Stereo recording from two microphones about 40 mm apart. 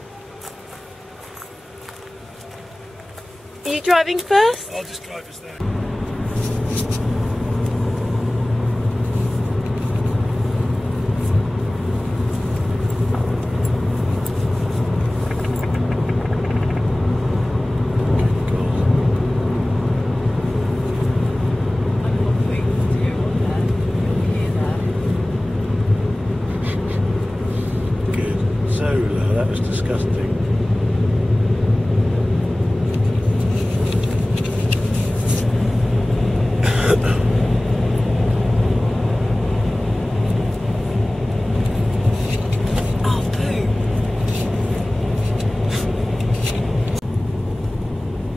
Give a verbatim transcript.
Are you driving first? I'll just drive us there. That was disgusting. Oh, poo.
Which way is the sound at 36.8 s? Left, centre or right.
Right.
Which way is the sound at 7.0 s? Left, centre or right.
Centre.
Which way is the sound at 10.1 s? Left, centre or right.
Centre.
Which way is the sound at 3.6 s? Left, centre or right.
Centre.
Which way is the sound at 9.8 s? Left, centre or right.
Centre.